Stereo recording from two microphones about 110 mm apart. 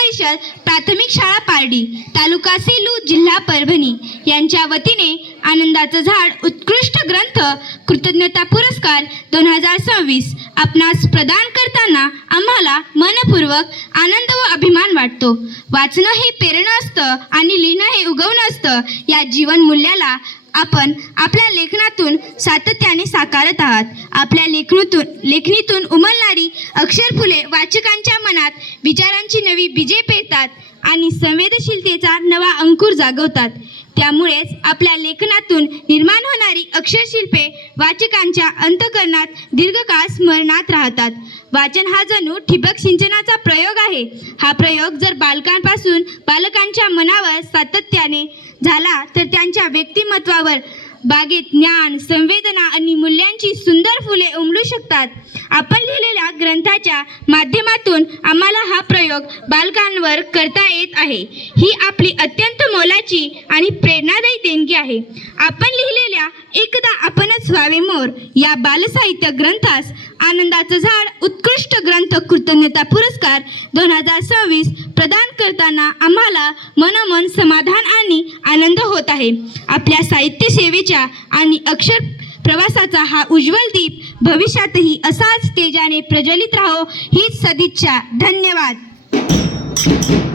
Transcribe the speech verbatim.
परिषद प्राथमिक शाळा पारडी, तालुका सेलू, जिल्हा परभणी यांच्या वतीने आनंदाचं झाड उत्कृष्ट ग्रंथ कृतज्ञता पुरस्कार दोन हजार सव्वीस आपणास प्रदान करताना आम्हाला मनपूर्वक आनंद व अभिमान वाटतो. वाचणं हे पेरणं असतं आणि लिहिणं हे उगवणं असतं. या जीवन मूल्याला आपण आपल्या लेखनातून सातत्याने साकारत आहात. आपल्या लेखनातून लेखणीतून उमलणारी अक्षरफुले वाचकांच्या मनात विचारांची नवी बीजे पेरतात आणि संवेदनशीलतेचा नवा अंकुर जागवतात. त्यामुळेच आपल्या लेखनातून निर्माण होणारी अक्षरशिल्पे वाचकांच्या अंतःकरणात दीर्घकाळ स्मरणात राहतात. वाचन हा जणू ठिबक सिंचनाचा प्रयोग आहे. हा प्रयोग जर बालकांपासून बालकांच्या मनावर सातत्याने झाला तर त्यांच्या व्यक्तिमत्वावर बागेत ज्ञान, संवेदना आणि मूल्यांची सुंदर फुले उमलू शकतात. आपण लिहिलेल्या ग्रंथाच्या माध्यमातून आम्हाला हा प्रयोग बालकांवर करता येत आहे. ही आपली अत्यंत मोलाची आणि प्रेरणादायी देणगी आहे. आपण लिहिलेल्या एकदा आपणच व्हावे मोर या बालसाहित्य ग्रंथास आनंदाचं झाड उत्कृष्ट ग्रंथ कृतज्ञता पुरस्कार दोन हजार सव्वीस प्रदान करताना आम्हाला मनोमन समाधान आणि आनंद होत आहे. आपल्या साहित्य सेवेच्या आणि अक्षर प्रवासाचा हा उज्ज्वल दीप भविष्यातही असाच तेजाने प्रज्वलित राहो हीच सदिच्छा. धन्यवाद.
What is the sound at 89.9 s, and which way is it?
Music, 90° left.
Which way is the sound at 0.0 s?
35° left (ahead or behind).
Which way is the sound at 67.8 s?
35° left (ahead or behind).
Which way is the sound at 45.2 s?
45° left (ahead or behind).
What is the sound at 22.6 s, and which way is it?
A woman's voice, 25° left (ahead or behind).